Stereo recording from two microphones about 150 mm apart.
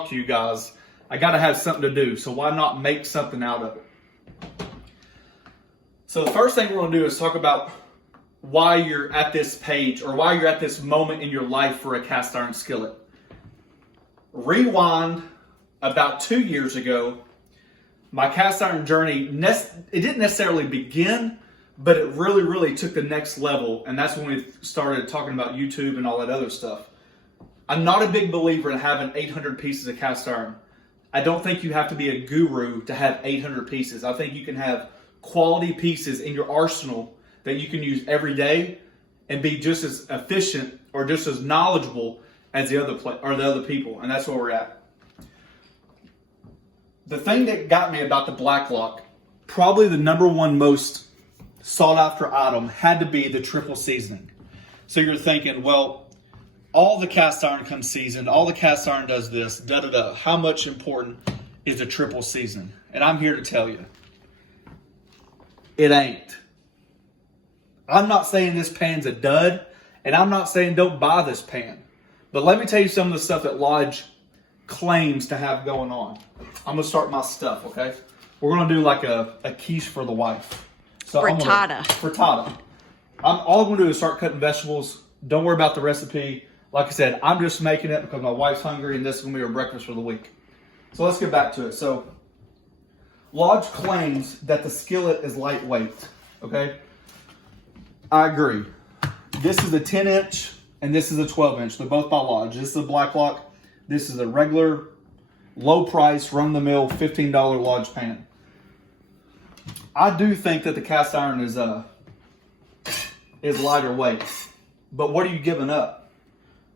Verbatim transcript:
to you guys. I got to have something to do, so why not make something out of it? So the first thing we're going to do is talk about why you're at this page or why you're at this moment in your life for a cast iron skillet. Rewind about two years ago. My cast iron journey, it didn't necessarily begin, but it really, really took the next level. And that's when we started talking about YouTube and all that other stuff. I'm not a big believer in having eight hundred pieces of cast iron. I don't think you have to be a guru to have eight hundred pieces. I think you can have quality pieces in your arsenal that you can use every day and be just as efficient or just as knowledgeable as the other play, or the other people. And that's where we're at. The thing that got me about the Blacklock, probably the number one most sought after item, had to be the triple seasoning. So you're thinking, well, all the cast iron comes seasoned, all the cast iron does this, da da da. How much important is a triple seasoning? And I'm here to tell you, it ain't. I'm not saying this pan's a dud, and I'm not saying don't buy this pan. But let me tell you some of the stuff that Lodge claims to have going on. I'm going to start my stuff, okay? We're going to do like a, a quiche for the wife. So frittata. Gonna, frittata. I'm, all I'm going to do is start cutting vegetables. Don't worry about the recipe. Like I said, I'm just making it because my wife's hungry and this is going to be our breakfast for the week. So let's get back to it. So Lodge claims that the skillet is lightweight, okay? I agree. This is a ten inch and this is a twelve inch. They're both by Lodge. This is a Blacklock. This is a regular, low price, run-of-the-mill, fifteen dollar Lodge pan. I do think that the cast iron is uh is lighter weight. But what are you giving up?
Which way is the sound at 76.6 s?
Centre (ahead or behind).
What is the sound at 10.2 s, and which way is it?
Speech, centre (ahead or behind).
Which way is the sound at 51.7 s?
40° right (ahead or behind).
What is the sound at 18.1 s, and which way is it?
Speech, centre (ahead or behind).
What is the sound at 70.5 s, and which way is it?
Speech, centre (ahead or behind).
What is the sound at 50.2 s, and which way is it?
Speech, 40° right (ahead or behind).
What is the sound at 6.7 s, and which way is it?
Speech, centre (ahead or behind).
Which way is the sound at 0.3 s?
Centre (ahead or behind).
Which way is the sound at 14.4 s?
Centre (ahead or behind).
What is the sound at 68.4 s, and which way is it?
Speech, centre (ahead or behind).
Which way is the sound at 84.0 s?
15° left (ahead or behind).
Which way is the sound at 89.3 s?
5° left (ahead or behind).